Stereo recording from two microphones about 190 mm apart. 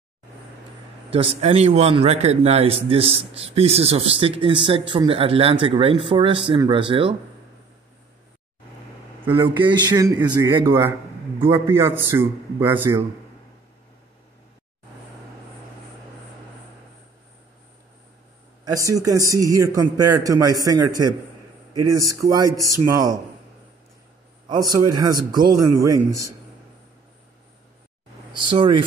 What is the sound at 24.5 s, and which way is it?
A man's voice, 20° right (ahead or behind).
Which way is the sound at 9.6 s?
25° right (ahead or behind).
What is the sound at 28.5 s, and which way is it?
A man's voice, 25° right (ahead or behind).